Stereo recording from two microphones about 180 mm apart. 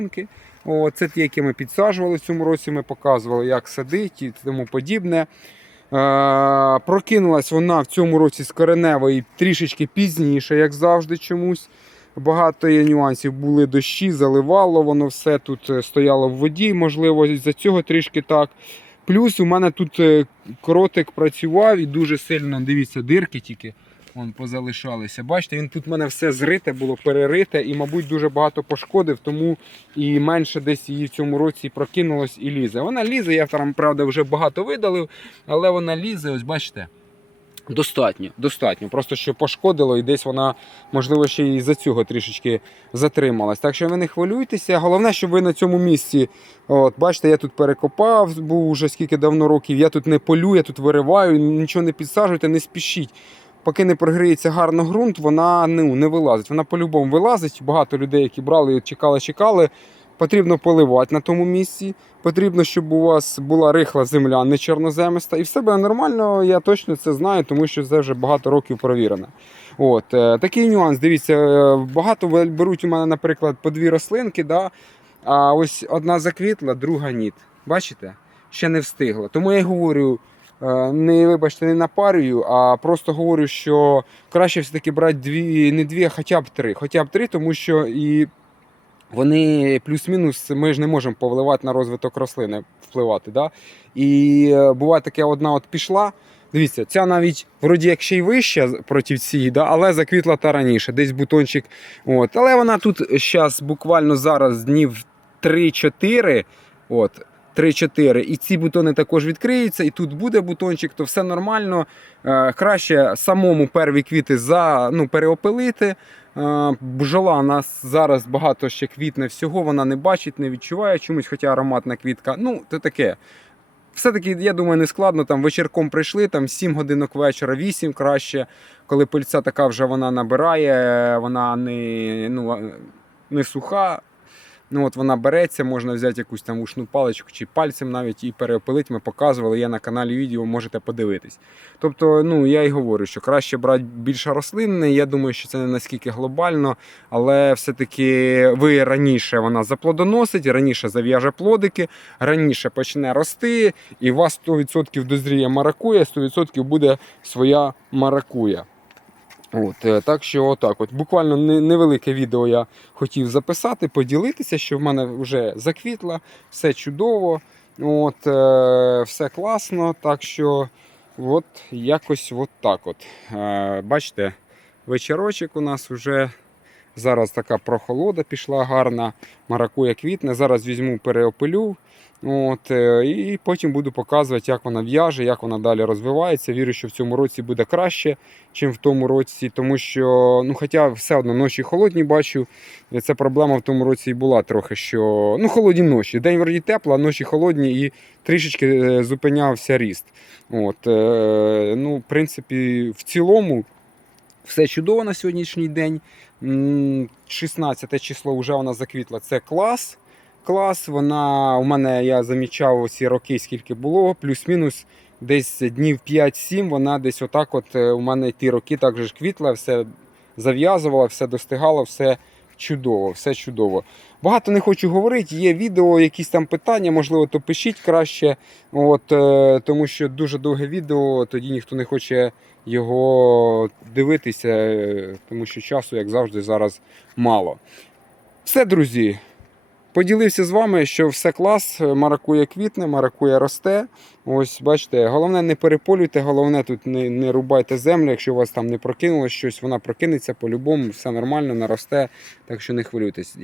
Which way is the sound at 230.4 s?
Centre (ahead or behind).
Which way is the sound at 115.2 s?
Centre (ahead or behind).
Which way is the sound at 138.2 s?
Centre (ahead or behind).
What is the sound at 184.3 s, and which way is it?
Speech, centre (ahead or behind).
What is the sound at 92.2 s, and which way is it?
Speech, centre (ahead or behind).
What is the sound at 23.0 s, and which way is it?
Speech, 5° left (ahead or behind).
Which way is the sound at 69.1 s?
5° left (ahead or behind).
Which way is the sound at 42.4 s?
Centre (ahead or behind).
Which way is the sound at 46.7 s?
Centre (ahead or behind).